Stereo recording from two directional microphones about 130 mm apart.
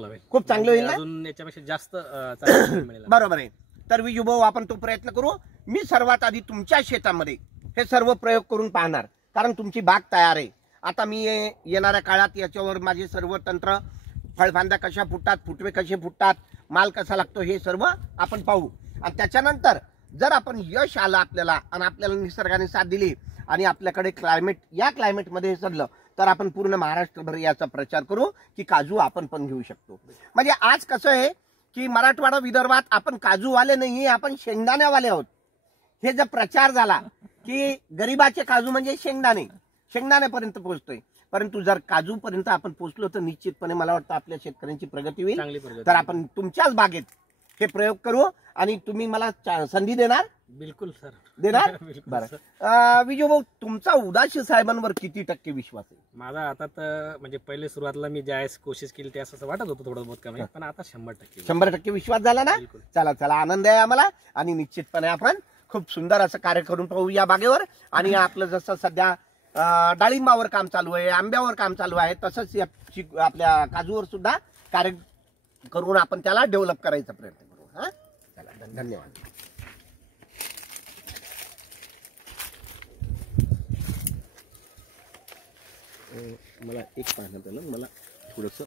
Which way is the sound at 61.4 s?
20° left (ahead or behind).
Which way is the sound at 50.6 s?
Centre (ahead or behind).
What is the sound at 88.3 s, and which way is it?
Speech, 90° left.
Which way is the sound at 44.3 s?
20° left (ahead or behind).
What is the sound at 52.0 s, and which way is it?
Speech, 25° left (ahead or behind).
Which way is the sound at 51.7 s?
Centre (ahead or behind).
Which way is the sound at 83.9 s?
30° left (ahead or behind).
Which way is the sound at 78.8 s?
80° left.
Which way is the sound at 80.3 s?
90° left.